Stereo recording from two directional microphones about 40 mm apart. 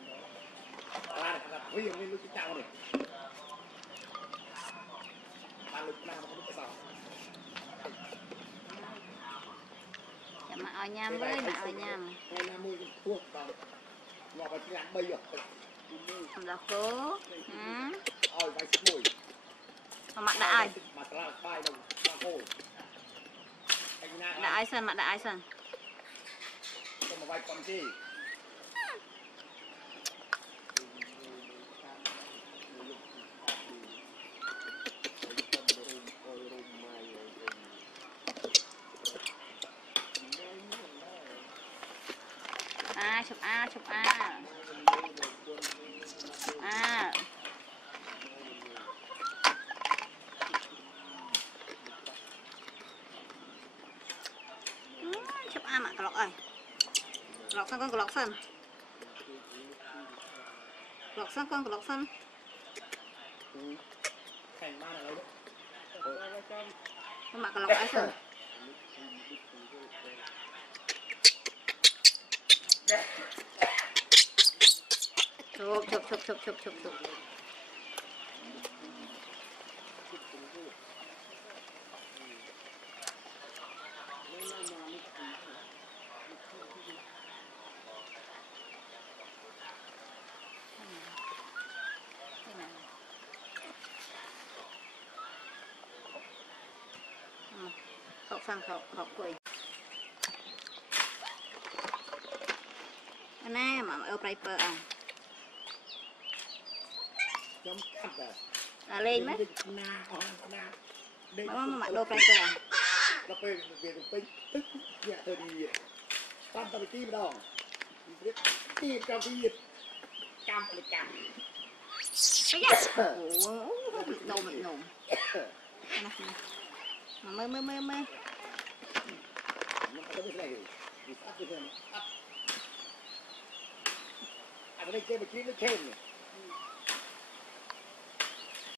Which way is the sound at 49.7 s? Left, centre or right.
Centre.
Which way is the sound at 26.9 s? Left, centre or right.
Left.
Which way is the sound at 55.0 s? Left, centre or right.
Left.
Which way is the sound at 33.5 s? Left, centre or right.
Left.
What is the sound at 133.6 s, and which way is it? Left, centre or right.
Bird flight, left.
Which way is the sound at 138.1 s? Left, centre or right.
Left.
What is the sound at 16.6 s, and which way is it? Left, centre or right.
Speech, left.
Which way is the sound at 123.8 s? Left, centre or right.
Left.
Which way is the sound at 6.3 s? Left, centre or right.
Left.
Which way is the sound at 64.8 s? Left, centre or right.
Left.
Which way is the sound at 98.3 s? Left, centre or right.
Left.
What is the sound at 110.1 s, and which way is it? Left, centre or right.
Speech, left.